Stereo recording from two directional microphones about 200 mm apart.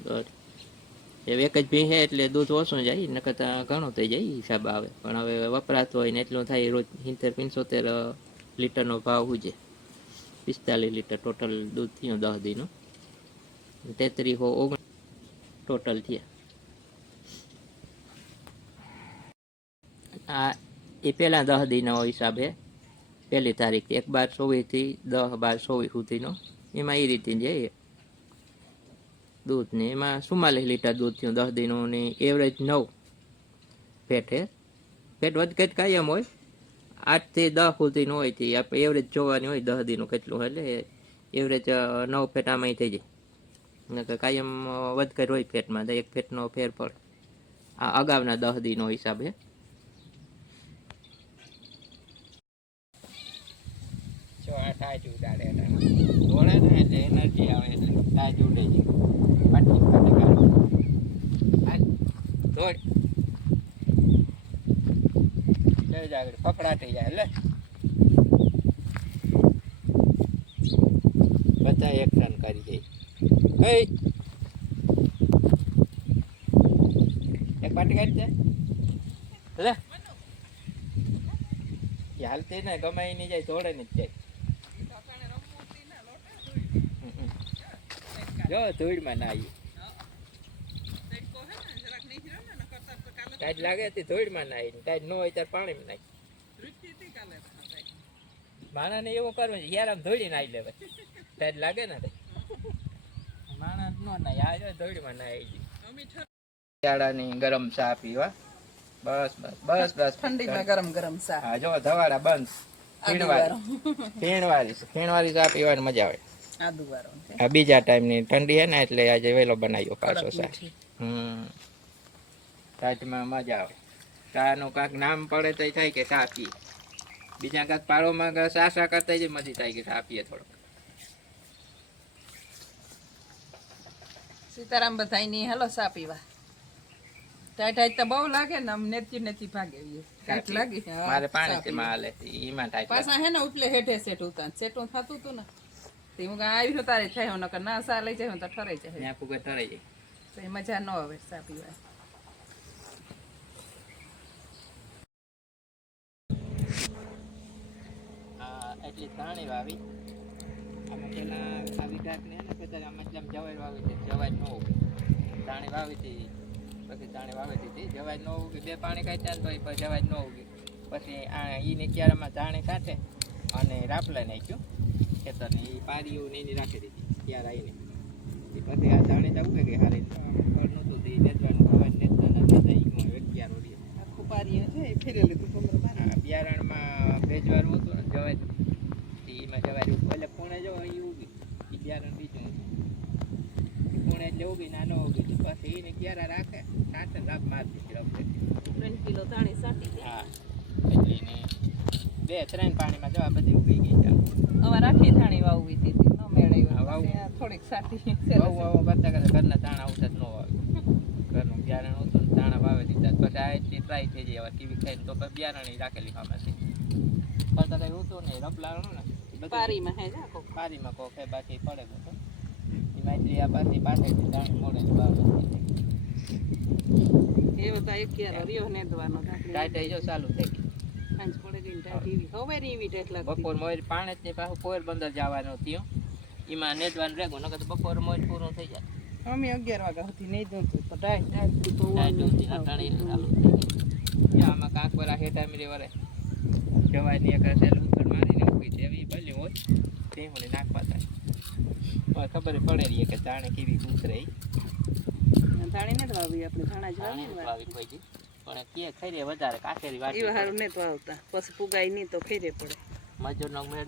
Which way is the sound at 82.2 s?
40° left (ahead or behind).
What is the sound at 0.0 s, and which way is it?
A man's voice, 25° left (ahead or behind).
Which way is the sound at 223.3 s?
15° right (ahead or behind).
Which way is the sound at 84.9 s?
35° right (ahead or behind).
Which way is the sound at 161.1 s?
40° left (ahead or behind).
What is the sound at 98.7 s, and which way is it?
A man's voice, 50° left (ahead or behind).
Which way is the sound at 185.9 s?
40° left (ahead or behind).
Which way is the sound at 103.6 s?
50° left (ahead or behind).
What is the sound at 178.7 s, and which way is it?
Speech, 40° left (ahead or behind).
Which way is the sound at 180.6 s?
40° left (ahead or behind).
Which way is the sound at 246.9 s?
55° right (ahead or behind).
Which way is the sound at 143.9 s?
35° left (ahead or behind).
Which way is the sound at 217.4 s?
10° left (ahead or behind).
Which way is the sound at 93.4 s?
55° left (ahead or behind).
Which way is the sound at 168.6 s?
Centre (ahead or behind).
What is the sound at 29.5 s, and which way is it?
Speech, 20° left (ahead or behind).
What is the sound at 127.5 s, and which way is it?
Speech, 55° right (ahead or behind).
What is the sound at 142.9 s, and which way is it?
A woman's voice, 35° left (ahead or behind).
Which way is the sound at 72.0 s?
35° right (ahead or behind).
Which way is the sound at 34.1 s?
15° left (ahead or behind).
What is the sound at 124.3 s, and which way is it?
Speech, 60° right (ahead or behind).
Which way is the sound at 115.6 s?
30° right (ahead or behind).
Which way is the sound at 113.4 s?
35° left (ahead or behind).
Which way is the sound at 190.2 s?
45° left (ahead or behind).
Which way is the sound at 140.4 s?
15° left (ahead or behind).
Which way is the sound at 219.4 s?
20° left (ahead or behind).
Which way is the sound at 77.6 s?
40° left (ahead or behind).